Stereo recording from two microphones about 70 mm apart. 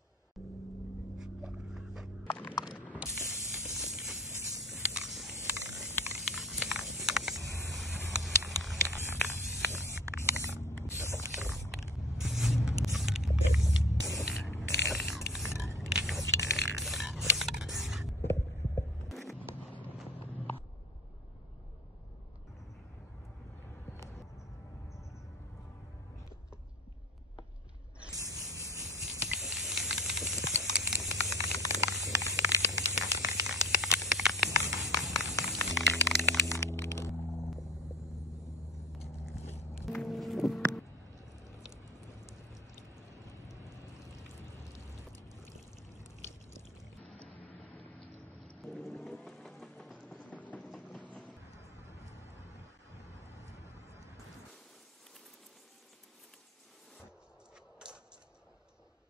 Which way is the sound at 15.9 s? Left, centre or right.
Centre.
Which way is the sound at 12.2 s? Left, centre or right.
Centre.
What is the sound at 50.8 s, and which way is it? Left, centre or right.
Vehicle, centre.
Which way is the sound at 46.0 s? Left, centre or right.
Left.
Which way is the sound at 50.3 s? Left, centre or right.
Left.